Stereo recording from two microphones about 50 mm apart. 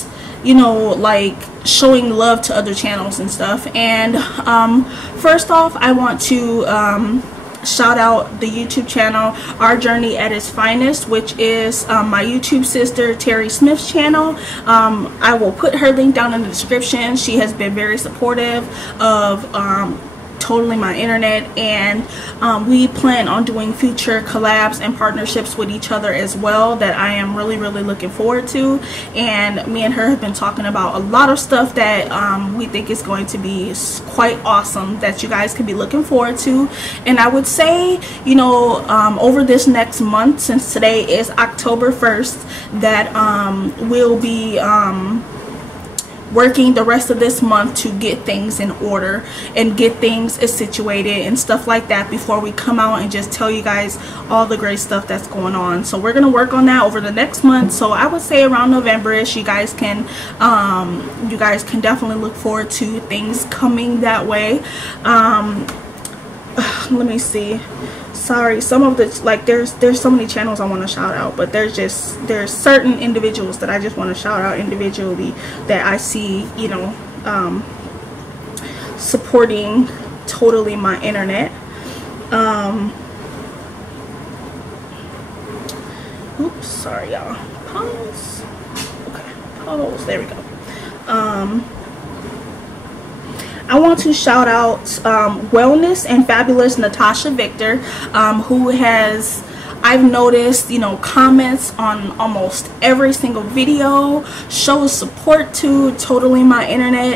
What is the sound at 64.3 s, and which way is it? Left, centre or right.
Speech, centre.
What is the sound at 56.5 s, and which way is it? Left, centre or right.
Speech, centre.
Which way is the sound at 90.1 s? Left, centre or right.
Centre.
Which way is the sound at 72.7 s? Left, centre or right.
Centre.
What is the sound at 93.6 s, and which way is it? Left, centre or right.
A woman's voice, centre.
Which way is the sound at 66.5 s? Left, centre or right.
Centre.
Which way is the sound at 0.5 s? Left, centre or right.
Centre.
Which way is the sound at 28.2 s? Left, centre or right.
Centre.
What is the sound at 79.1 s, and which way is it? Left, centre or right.
Speech, centre.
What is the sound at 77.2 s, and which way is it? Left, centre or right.
Speech, centre.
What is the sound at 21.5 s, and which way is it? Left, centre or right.
A woman's voice, centre.